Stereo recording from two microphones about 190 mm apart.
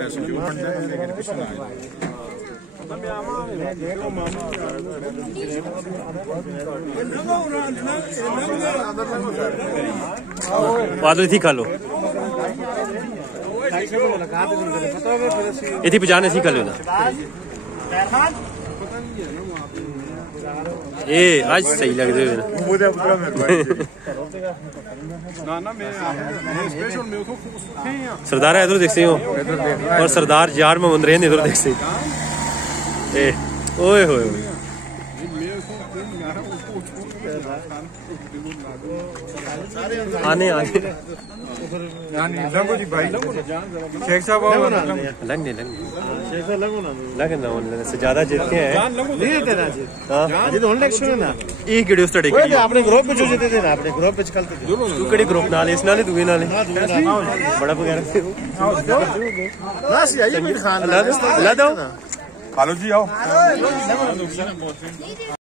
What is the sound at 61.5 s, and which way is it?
Speech, 10° right (ahead or behind).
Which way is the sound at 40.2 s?
10° left (ahead or behind).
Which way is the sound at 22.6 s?
90° left.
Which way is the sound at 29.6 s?
15° left (ahead or behind).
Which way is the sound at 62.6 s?
10° left (ahead or behind).